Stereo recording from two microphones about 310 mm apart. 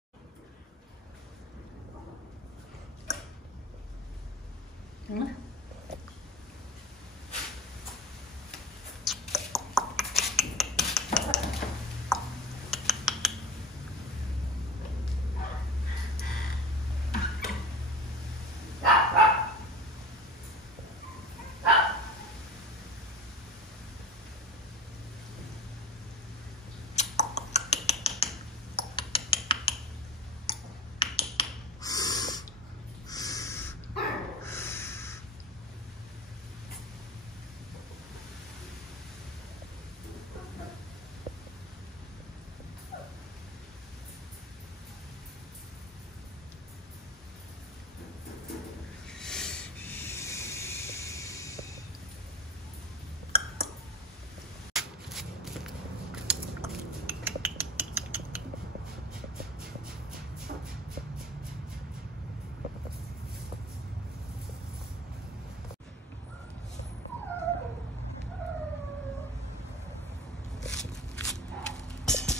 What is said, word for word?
Ừ.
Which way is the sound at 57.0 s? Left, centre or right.
Centre.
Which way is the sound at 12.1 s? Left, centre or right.
Centre.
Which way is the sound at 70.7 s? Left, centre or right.
Centre.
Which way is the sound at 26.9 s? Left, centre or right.
Left.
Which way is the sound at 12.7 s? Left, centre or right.
Centre.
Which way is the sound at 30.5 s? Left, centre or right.
Centre.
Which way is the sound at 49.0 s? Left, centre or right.
Centre.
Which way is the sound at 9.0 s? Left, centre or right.
Centre.